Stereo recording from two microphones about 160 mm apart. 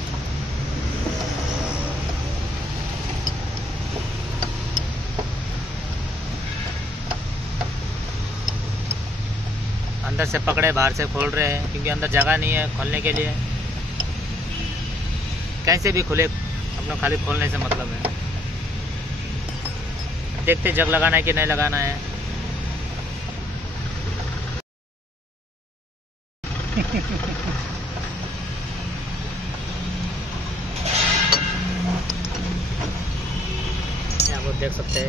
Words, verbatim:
अंदर से पकड़े बाहर से खोल रहे हैं क्योंकि अंदर जगह नहीं है खोलने के लिए। कैसे भी खुले, अपना खाली खोलने से मतलब है। देखते जग लगाना है कि नहीं लगाना है। आप लोग देख सकते हैं।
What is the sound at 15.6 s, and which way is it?
Speech, 20° right (ahead or behind).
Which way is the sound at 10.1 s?
15° right (ahead or behind).